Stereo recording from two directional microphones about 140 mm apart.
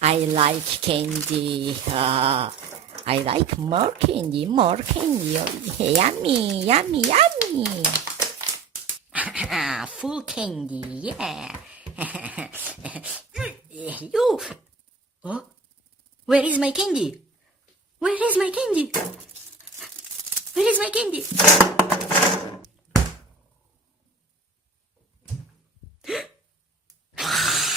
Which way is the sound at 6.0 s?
50° right (ahead or behind).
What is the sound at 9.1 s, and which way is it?
Speech, 10° right (ahead or behind).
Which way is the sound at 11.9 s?
10° right (ahead or behind).